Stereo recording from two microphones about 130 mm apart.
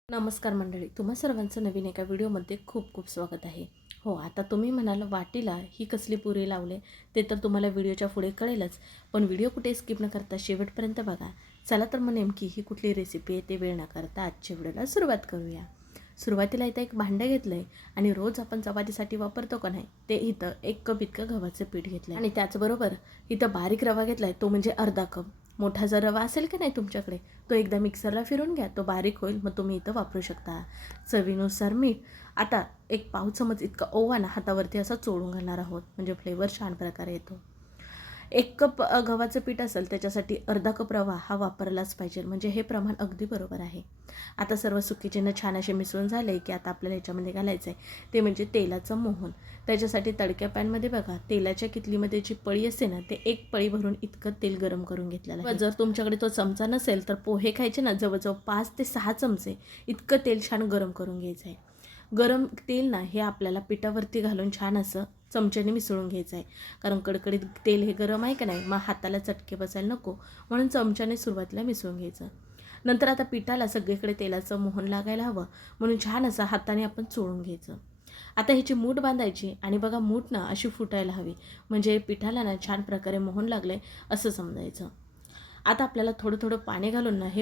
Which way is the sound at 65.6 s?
25° left (ahead or behind).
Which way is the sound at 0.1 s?
30° left (ahead or behind).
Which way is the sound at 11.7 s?
25° left (ahead or behind).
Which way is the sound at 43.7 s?
25° left (ahead or behind).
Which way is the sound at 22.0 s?
30° left (ahead or behind).